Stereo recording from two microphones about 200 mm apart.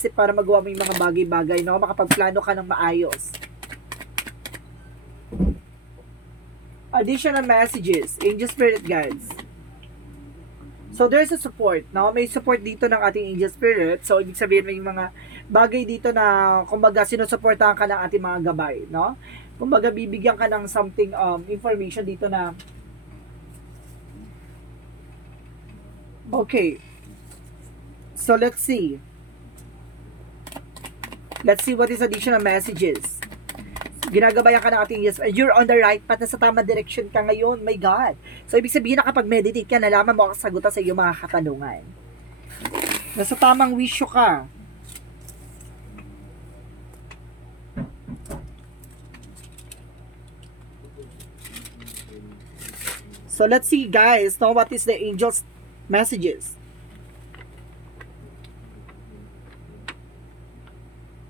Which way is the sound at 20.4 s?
55° right (ahead or behind).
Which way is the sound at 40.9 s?
50° right (ahead or behind).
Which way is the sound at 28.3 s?
50° right (ahead or behind).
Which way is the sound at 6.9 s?
60° right (ahead or behind).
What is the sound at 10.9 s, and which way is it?
Speech, 55° right (ahead or behind).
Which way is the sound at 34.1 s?
50° right (ahead or behind).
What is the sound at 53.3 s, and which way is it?
A woman's voice, 35° right (ahead or behind).